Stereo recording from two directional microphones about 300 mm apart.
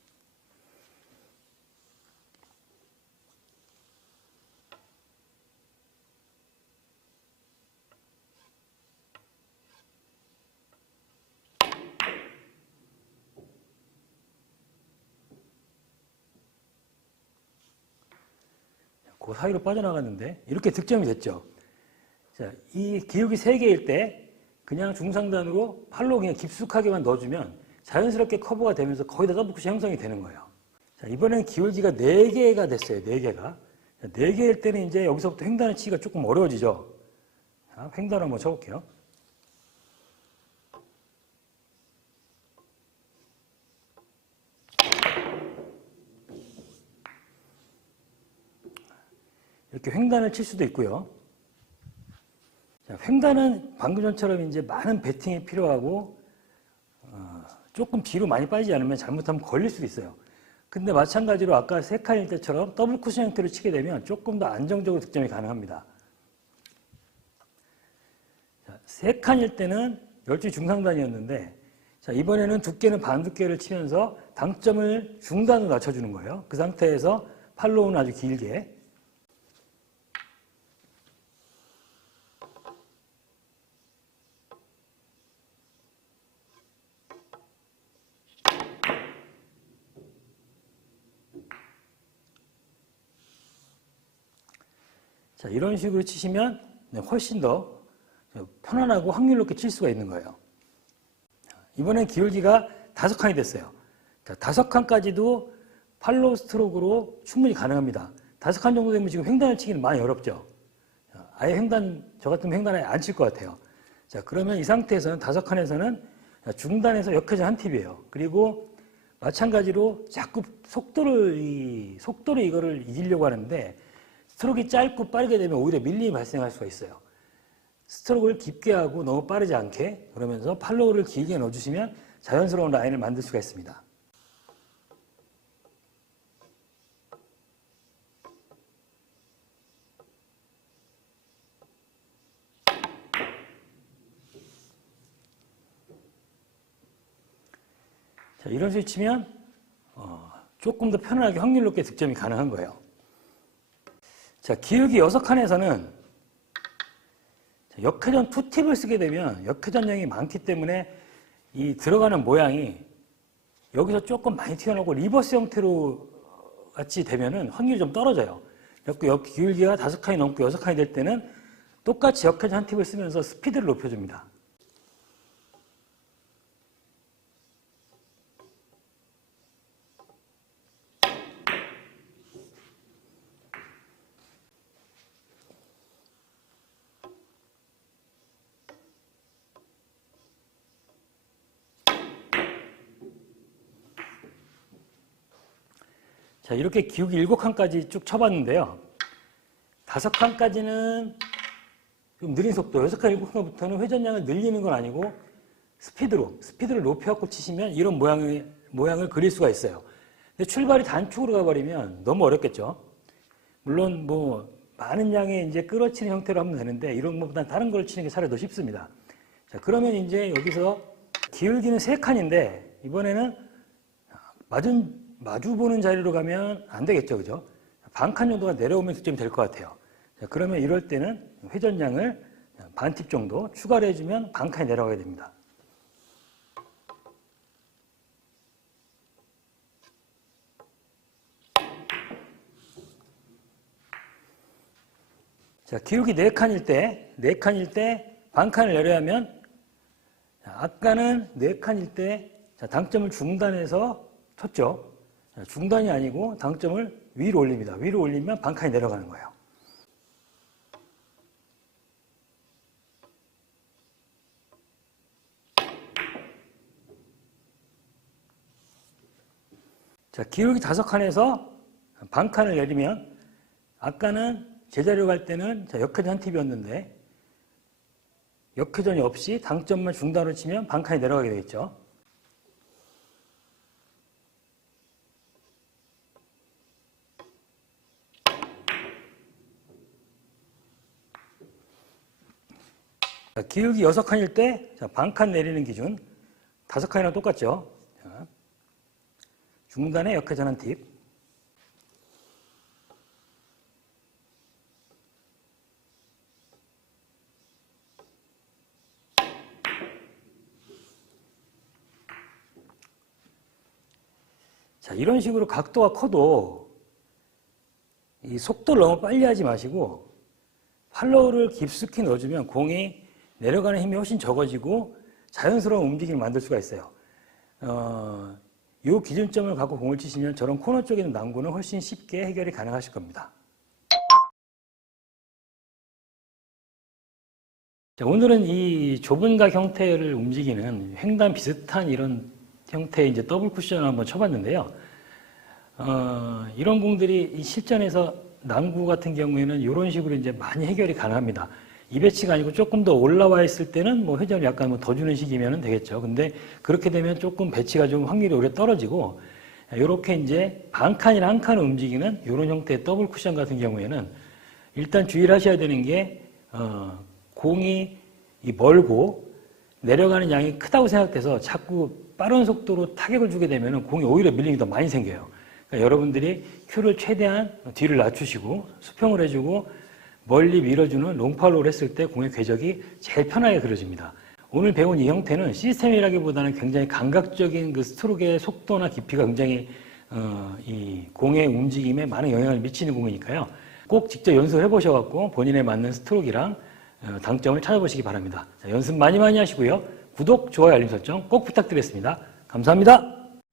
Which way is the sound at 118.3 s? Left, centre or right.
Right.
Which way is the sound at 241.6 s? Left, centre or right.
Centre.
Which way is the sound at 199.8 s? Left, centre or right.
Centre.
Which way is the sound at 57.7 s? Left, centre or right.
Centre.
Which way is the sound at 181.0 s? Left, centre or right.
Centre.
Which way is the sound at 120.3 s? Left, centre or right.
Centre.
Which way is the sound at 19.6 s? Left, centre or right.
Centre.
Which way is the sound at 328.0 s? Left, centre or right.
Centre.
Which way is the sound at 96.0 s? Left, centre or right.
Centre.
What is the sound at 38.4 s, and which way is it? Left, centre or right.
A man's voice, centre.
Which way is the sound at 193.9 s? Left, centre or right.
Centre.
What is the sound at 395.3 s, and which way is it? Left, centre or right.
Speech, centre.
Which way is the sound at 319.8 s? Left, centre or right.
Right.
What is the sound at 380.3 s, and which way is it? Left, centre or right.
Speech, centre.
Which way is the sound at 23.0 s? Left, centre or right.
Centre.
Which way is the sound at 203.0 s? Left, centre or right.
Centre.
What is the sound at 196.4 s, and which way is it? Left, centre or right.
Speech, centre.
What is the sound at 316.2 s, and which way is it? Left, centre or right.
Speech, right.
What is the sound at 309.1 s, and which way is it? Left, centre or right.
Hammer, centre.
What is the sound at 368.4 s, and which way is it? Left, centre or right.
Speech, centre.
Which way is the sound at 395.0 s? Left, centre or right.
Right.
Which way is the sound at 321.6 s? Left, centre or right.
Centre.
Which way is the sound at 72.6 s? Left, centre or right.
Centre.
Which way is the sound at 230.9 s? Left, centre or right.
Centre.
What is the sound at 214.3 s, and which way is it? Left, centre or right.
Speech, centre.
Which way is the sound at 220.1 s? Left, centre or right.
Centre.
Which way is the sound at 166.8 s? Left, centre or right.
Centre.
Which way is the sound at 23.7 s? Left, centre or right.
Centre.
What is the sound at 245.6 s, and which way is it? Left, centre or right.
Speech, centre.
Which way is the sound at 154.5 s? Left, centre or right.
Centre.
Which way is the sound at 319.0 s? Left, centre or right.
Centre.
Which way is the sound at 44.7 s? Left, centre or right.
Centre.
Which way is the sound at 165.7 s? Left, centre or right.
Right.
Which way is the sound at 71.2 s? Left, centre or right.
Centre.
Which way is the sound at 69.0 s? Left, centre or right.
Centre.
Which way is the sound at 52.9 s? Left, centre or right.
Centre.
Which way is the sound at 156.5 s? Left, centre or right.
Centre.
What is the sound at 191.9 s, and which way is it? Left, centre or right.
Hammer, centre.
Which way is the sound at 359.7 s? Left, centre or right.
Centre.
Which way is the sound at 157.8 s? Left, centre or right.
Centre.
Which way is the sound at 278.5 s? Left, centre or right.
Centre.